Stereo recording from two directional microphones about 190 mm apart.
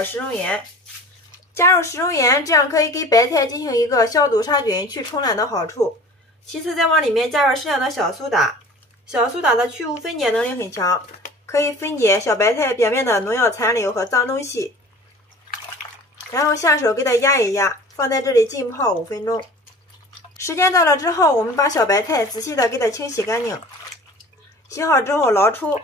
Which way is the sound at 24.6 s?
15° left (ahead or behind).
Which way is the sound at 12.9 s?
15° left (ahead or behind).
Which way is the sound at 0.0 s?
10° left (ahead or behind).